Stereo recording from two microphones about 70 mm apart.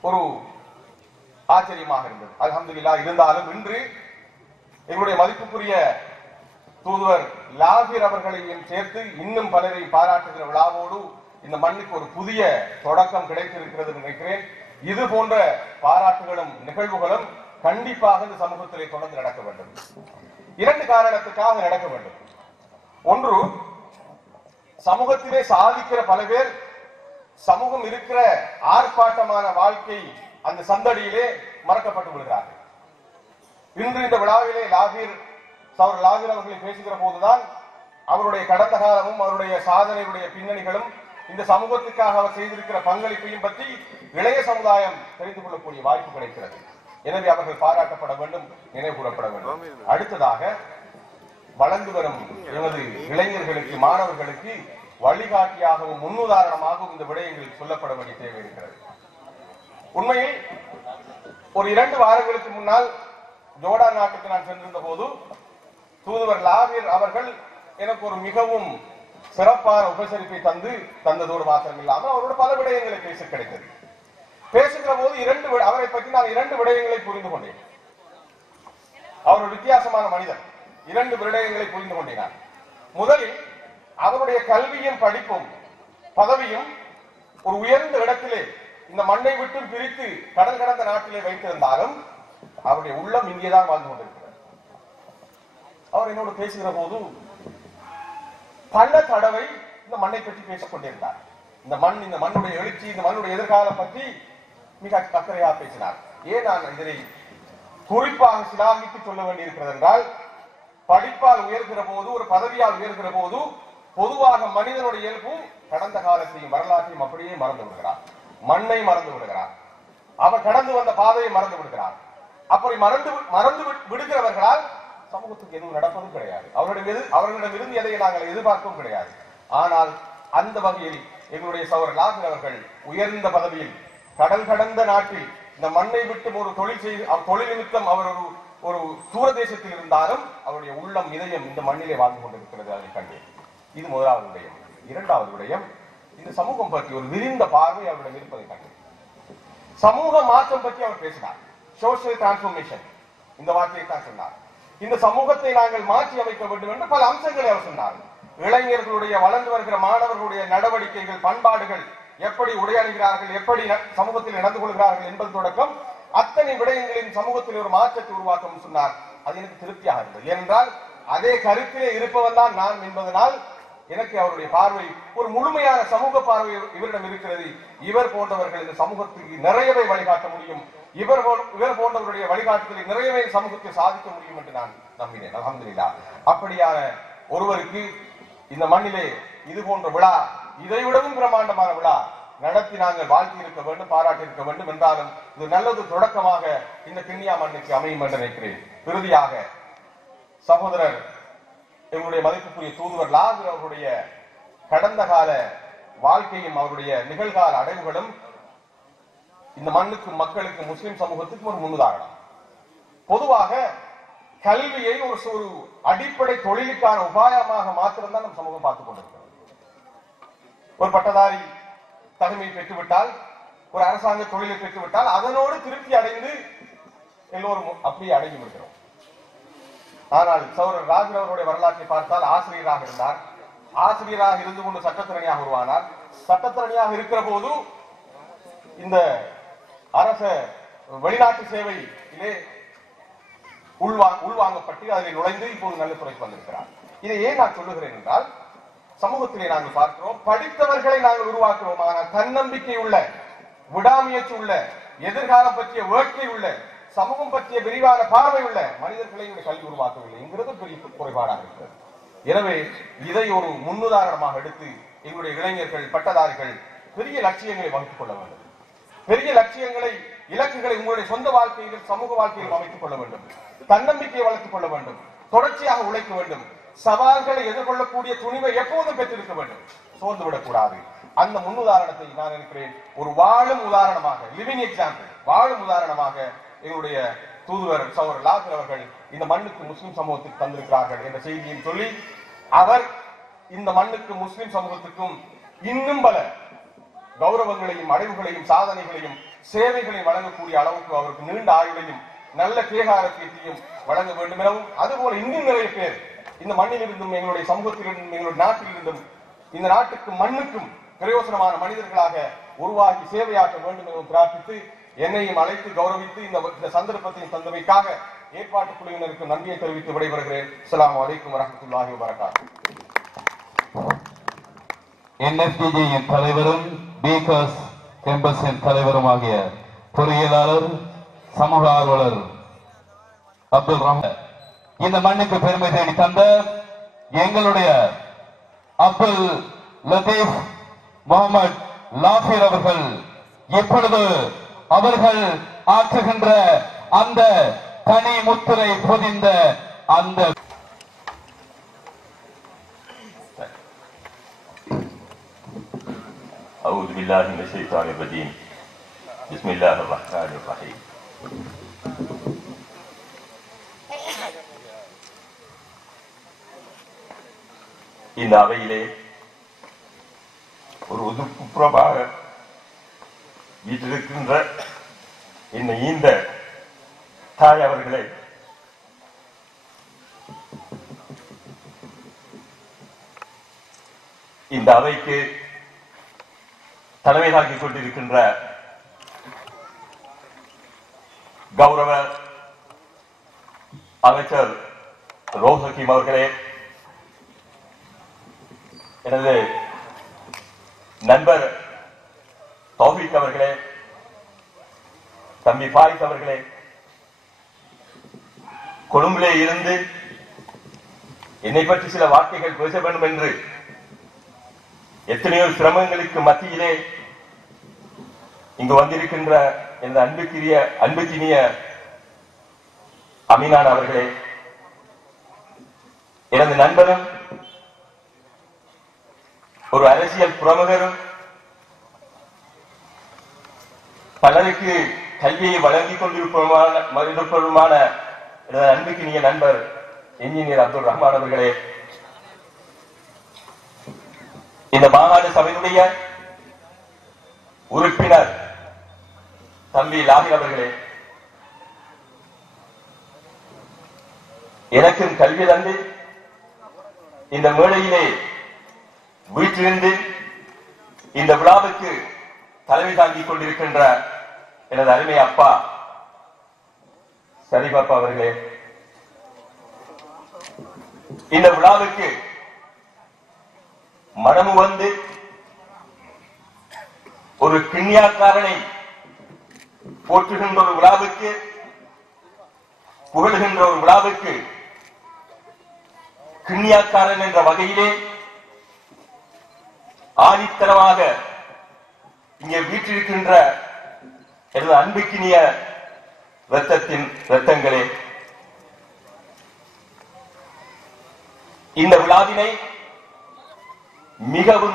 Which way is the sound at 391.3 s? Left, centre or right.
Centre.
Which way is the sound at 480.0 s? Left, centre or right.
Centre.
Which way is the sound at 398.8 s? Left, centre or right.
Centre.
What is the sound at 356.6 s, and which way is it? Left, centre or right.
A man's voice, centre.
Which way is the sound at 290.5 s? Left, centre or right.
Centre.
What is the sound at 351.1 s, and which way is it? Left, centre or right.
Tick-tock, centre.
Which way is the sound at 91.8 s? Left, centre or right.
Centre.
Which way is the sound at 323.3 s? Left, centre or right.
Centre.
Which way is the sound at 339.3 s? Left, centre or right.
Centre.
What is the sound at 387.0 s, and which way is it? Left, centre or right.
A man's voice, centre.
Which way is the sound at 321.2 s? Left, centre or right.
Centre.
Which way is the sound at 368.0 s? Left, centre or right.
Centre.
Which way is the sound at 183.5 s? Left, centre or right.
Centre.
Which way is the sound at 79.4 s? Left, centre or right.
Centre.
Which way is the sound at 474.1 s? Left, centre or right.
Centre.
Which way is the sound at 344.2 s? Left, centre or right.
Centre.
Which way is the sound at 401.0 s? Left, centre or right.
Centre.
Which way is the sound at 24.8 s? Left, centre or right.
Centre.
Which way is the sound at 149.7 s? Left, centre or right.
Centre.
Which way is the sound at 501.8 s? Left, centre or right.
Centre.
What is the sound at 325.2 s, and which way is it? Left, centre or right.
A man's voice, centre.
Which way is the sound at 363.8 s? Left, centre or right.
Centre.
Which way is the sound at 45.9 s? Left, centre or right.
Centre.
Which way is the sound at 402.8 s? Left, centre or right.
Centre.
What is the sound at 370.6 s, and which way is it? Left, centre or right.
A man's voice, centre.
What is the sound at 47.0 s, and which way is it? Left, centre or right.
A man's voice, centre.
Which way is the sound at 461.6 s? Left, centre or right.
Centre.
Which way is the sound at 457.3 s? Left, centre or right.
Centre.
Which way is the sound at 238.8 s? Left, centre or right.
Centre.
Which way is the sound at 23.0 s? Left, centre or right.
Centre.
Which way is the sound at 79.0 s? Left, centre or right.
Centre.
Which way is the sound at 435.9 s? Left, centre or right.
Centre.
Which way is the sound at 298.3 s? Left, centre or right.
Centre.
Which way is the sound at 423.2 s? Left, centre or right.
Centre.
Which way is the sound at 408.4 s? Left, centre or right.
Centre.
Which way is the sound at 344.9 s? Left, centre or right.
Centre.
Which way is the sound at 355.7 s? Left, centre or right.
Centre.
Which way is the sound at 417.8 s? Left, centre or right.
Centre.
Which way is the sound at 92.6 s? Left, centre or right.
Centre.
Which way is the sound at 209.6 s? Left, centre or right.
Centre.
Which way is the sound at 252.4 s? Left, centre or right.
Centre.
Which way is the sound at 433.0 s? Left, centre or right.
Centre.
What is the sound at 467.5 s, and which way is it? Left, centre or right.
A man's voice, centre.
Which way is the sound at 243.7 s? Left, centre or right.
Centre.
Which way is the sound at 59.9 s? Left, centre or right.
Centre.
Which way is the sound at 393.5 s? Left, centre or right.
Centre.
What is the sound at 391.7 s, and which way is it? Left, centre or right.
A man's voice, centre.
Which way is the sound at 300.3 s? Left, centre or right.
Centre.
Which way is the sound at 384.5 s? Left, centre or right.
Centre.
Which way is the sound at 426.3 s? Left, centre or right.
Centre.